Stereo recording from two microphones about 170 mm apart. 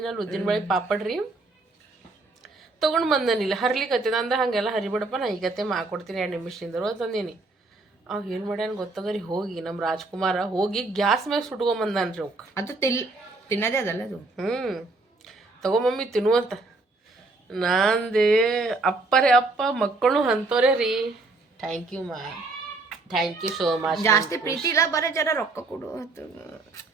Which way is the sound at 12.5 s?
15° left (ahead or behind).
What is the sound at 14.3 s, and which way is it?
Speech, centre (ahead or behind).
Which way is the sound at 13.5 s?
15° left (ahead or behind).